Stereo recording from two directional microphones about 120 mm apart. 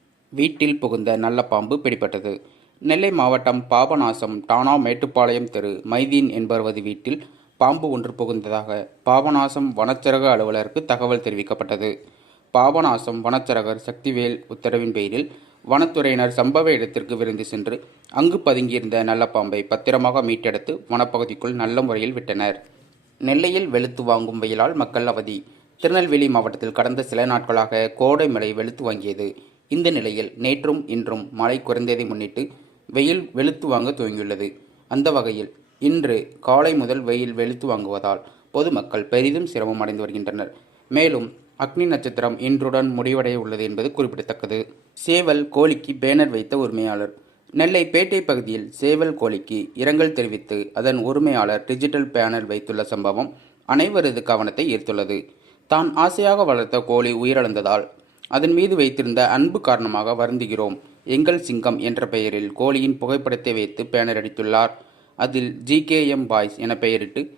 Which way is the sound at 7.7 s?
30° right (ahead or behind).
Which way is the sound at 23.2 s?
30° right (ahead or behind).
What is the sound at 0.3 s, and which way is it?
A man's voice, 45° right (ahead or behind).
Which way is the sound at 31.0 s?
25° right (ahead or behind).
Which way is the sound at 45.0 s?
30° right (ahead or behind).